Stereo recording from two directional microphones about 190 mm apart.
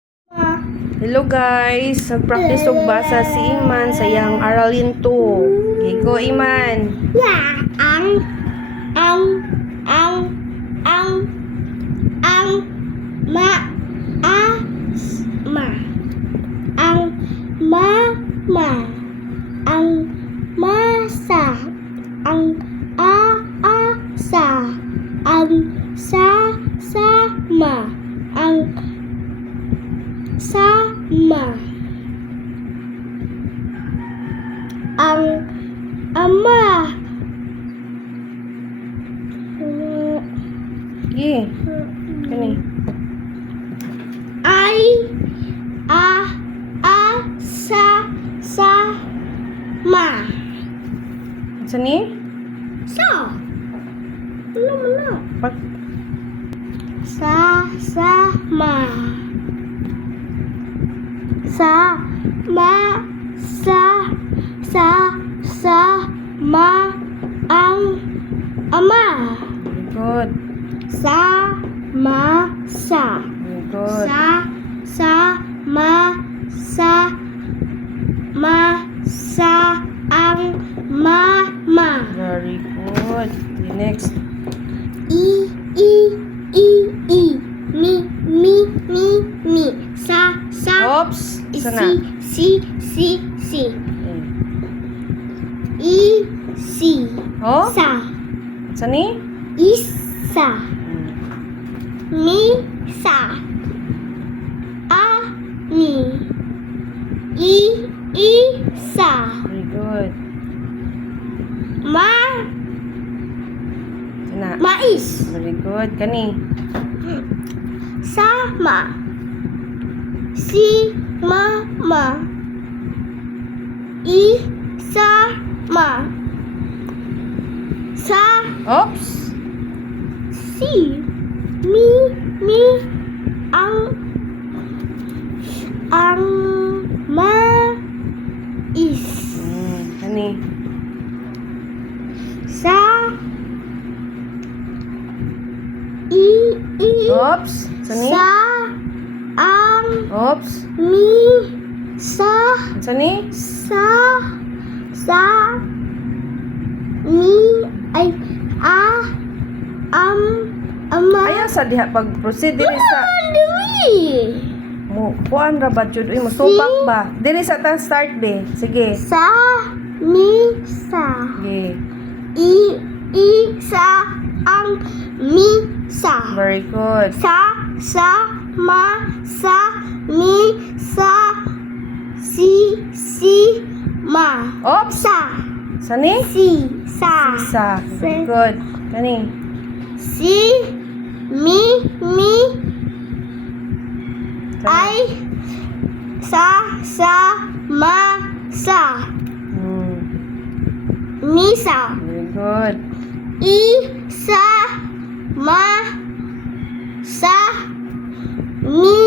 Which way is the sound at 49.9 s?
30° right (ahead or behind).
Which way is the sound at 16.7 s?
35° right (ahead or behind).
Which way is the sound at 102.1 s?
30° right (ahead or behind).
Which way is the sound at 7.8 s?
45° right (ahead or behind).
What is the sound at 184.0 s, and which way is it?
Speech, 25° right (ahead or behind).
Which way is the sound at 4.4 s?
Centre (ahead or behind).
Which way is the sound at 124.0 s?
30° right (ahead or behind).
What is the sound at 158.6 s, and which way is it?
Babbling, 20° right (ahead or behind).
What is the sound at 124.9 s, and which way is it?
Child singing, 30° right (ahead or behind).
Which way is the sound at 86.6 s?
45° right (ahead or behind).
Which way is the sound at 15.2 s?
40° right (ahead or behind).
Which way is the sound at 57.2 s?
35° right (ahead or behind).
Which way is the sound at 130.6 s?
25° right (ahead or behind).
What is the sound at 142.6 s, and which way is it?
Child singing, 10° right (ahead or behind).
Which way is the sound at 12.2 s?
40° right (ahead or behind).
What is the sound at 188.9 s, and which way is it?
Speech, 15° right (ahead or behind).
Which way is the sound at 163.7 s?
20° right (ahead or behind).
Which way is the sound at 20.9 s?
30° right (ahead or behind).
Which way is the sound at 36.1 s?
25° right (ahead or behind).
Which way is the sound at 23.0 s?
35° right (ahead or behind).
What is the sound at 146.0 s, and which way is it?
Babbling, 15° right (ahead or behind).